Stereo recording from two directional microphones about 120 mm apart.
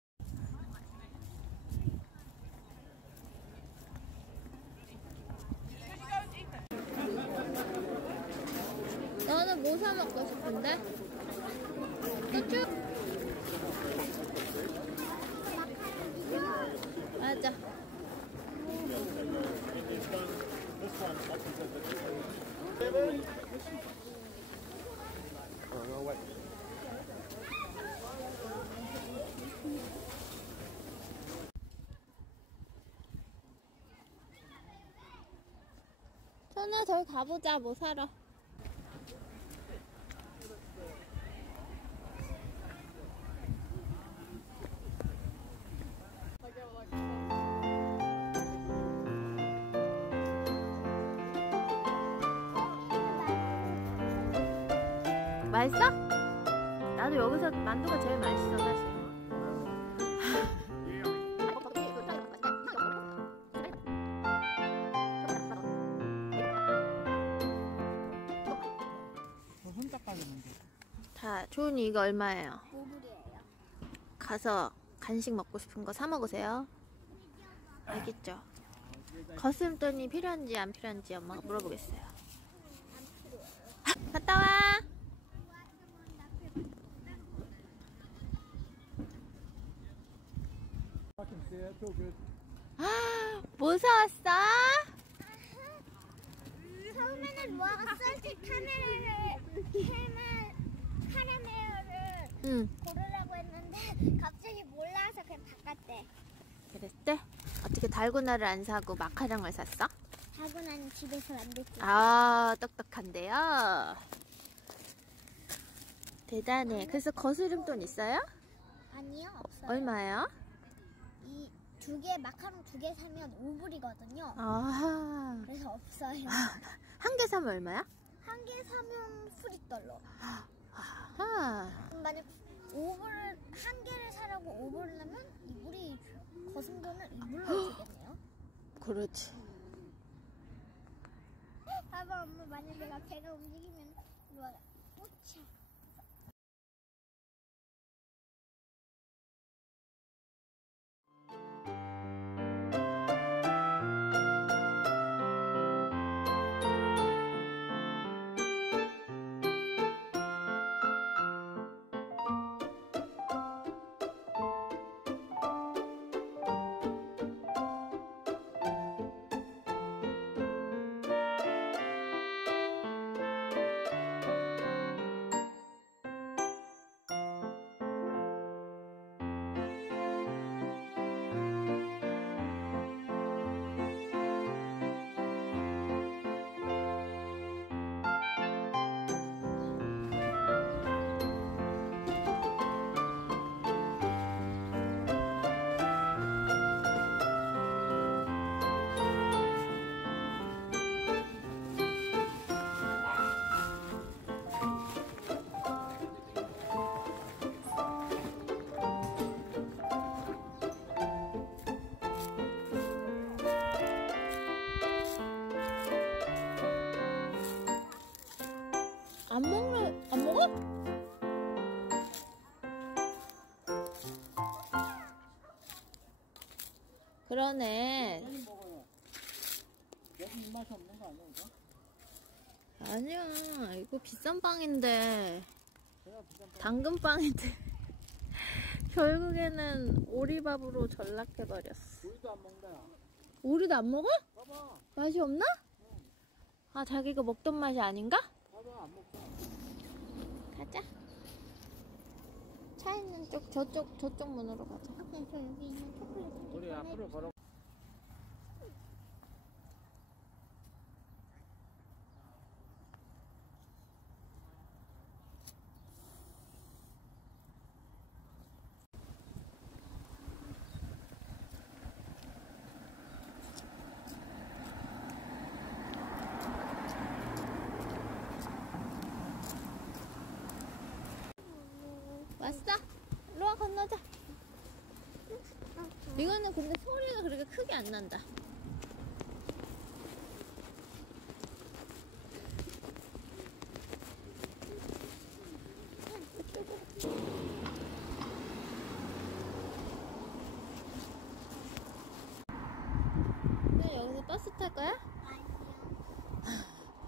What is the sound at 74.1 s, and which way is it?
Speech, 5° left (ahead or behind).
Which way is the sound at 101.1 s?
75° right (ahead or behind).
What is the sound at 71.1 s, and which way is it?
Speech, 5° left (ahead or behind).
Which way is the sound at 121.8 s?
30° right (ahead or behind).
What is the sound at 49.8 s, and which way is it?
Music, centre (ahead or behind).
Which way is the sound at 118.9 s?
30° right (ahead or behind).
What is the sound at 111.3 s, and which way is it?
Speech, 25° right (ahead or behind).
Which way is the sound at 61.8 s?
30° right (ahead or behind).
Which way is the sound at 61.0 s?
Centre (ahead or behind).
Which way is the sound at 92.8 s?
5° left (ahead or behind).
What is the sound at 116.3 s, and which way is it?
Speech, 10° right (ahead or behind).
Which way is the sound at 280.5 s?
10° right (ahead or behind).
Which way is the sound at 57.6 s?
5° right (ahead or behind).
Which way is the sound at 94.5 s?
5° right (ahead or behind).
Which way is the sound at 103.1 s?
75° right (ahead or behind).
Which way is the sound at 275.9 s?
20° right (ahead or behind).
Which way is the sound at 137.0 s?
30° right (ahead or behind).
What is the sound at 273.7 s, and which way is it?
Vehicle, 40° right (ahead or behind).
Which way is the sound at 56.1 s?
Centre (ahead or behind).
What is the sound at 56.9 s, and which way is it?
Speech, 15° right (ahead or behind).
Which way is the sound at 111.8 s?
10° right (ahead or behind).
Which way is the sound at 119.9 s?
15° right (ahead or behind).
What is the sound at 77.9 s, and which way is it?
Speech, 5° left (ahead or behind).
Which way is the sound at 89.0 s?
10° right (ahead or behind).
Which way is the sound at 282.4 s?
90° right.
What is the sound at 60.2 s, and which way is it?
Music, 10° right (ahead or behind).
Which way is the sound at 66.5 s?
Centre (ahead or behind).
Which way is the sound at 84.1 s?
15° right (ahead or behind).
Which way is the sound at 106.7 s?
15° right (ahead or behind).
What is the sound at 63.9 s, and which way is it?
Music, 5° left (ahead or behind).